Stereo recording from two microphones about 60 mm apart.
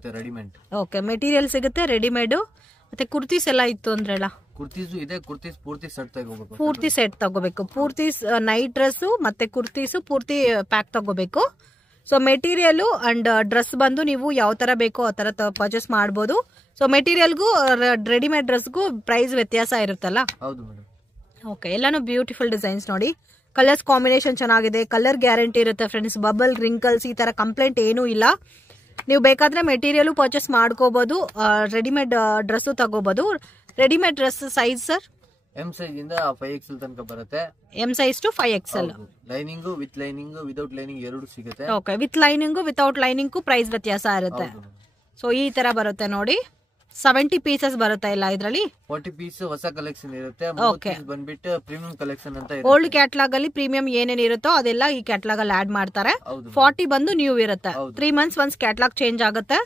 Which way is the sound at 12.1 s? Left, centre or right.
Left.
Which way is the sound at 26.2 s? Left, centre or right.
Left.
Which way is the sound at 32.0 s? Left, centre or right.
Left.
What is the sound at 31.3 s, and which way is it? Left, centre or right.
Speech, centre.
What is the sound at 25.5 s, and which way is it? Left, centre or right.
Speech, left.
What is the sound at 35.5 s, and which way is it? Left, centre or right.
Speech, right.